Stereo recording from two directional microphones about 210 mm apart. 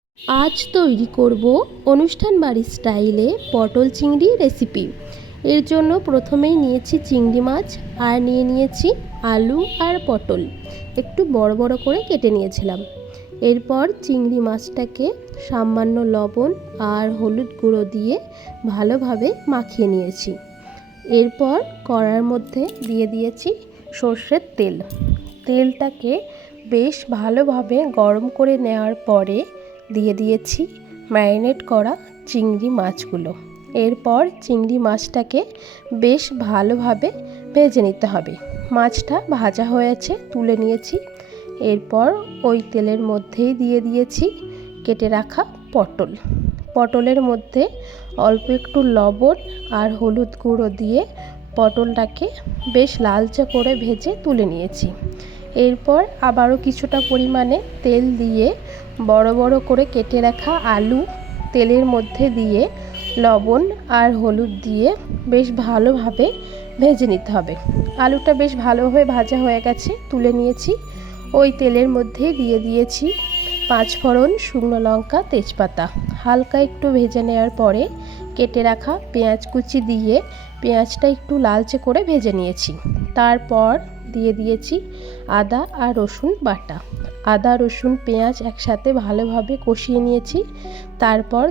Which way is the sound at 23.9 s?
Centre (ahead or behind).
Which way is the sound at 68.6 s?
15° right (ahead or behind).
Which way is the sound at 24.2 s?
15° right (ahead or behind).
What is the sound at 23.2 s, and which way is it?
Speech, 15° right (ahead or behind).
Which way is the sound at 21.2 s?
Centre (ahead or behind).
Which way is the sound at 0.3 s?
20° right (ahead or behind).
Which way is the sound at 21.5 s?
15° right (ahead or behind).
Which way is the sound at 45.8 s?
15° right (ahead or behind).